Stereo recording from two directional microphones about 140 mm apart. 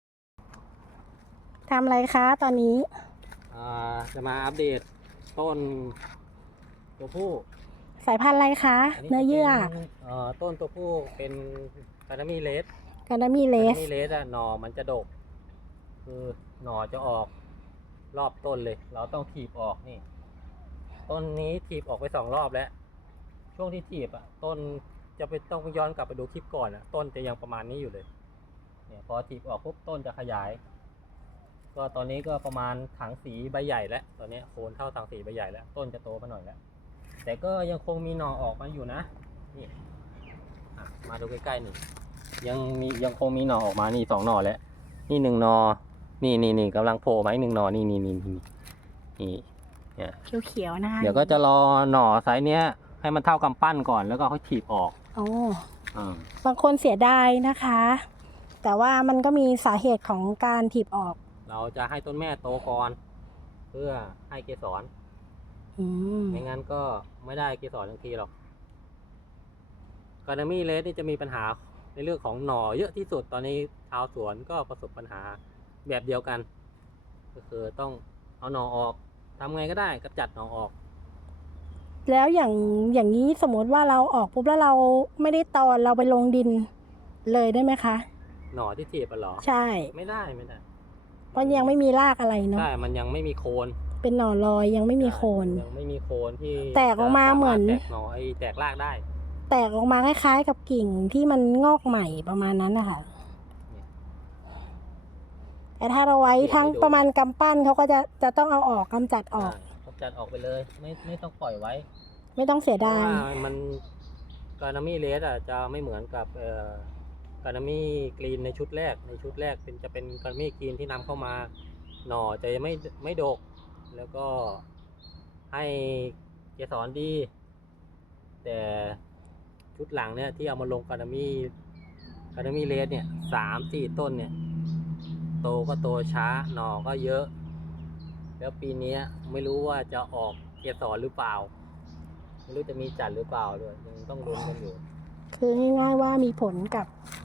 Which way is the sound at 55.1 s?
25° right (ahead or behind).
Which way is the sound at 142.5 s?
15° right (ahead or behind).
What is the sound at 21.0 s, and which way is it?
Speech, 20° right (ahead or behind).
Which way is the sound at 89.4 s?
40° right (ahead or behind).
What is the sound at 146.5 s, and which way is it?
Speech, 20° right (ahead or behind).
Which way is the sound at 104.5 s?
35° right (ahead or behind).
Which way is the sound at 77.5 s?
15° right (ahead or behind).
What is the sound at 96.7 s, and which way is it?
A woman's voice, 35° right (ahead or behind).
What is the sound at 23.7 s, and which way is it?
Speech, 15° right (ahead or behind).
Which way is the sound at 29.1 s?
15° right (ahead or behind).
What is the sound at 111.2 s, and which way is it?
Speech, 10° right (ahead or behind).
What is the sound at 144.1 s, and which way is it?
Speech, 30° right (ahead or behind).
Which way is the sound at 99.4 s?
35° right (ahead or behind).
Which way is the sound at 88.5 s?
15° right (ahead or behind).